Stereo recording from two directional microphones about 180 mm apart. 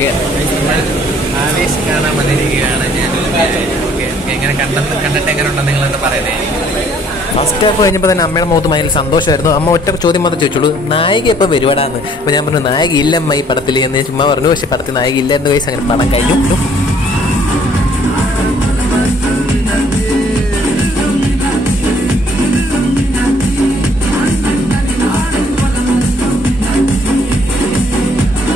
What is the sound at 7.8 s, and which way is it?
Speech, 20° left (ahead or behind).